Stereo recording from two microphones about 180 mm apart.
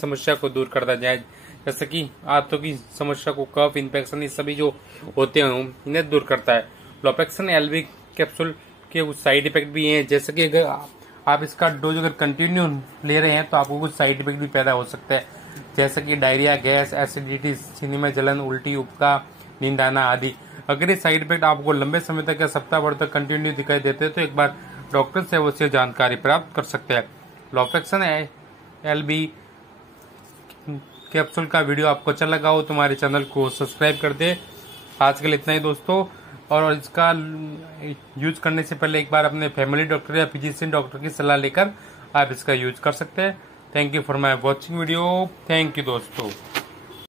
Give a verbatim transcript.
समस्या को दूर करता जाए, जैसे कि आंतों की समस्या को, कफ, इन्फेक्शन, ये सभी जो होते हैं इन्हें दूर करता है। लोपेक्सन एलबी कैप्सूल के कुछ साइड इफेक्ट भी हैं, जैसे कि अगर आप इसका डोज अगर कंटिन्यू ले रहे हैं तो आपको कुछ साइड इफेक्ट भी पैदा हो सकता है, जैसे कि डायरिया, गैस, एसिडिटी, सीने में जलन, उल्टी, उबका, नींद आना आदि। अगर ये साइड इफेक्ट आपको लंबे समय तक या सप्ताह भर तक कंटिन्यू दिखाई देते हैं तो एक बार डॉक्टर से अवश्य जानकारी प्राप्त कर सकते हैं। लोपेक्सन एलबी कैप्सूल का वीडियो आपको अच्छा लगा हो तो हमारे चैनल को सब्सक्राइब कर दे। आज के लिए इतना ही दोस्तों, और इसका यूज करने से पहले एक बार अपने फैमिली डॉक्टर या फिजिशियन डॉक्टर की सलाह लेकर आप इसका यूज कर सकते हैं। Thank you for my watching video. Thank you दोस्तों।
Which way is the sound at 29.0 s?
35° right (ahead or behind).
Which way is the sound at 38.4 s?
15° left (ahead or behind).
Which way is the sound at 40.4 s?
35° right (ahead or behind).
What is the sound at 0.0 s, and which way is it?
Speech, 5° right (ahead or behind).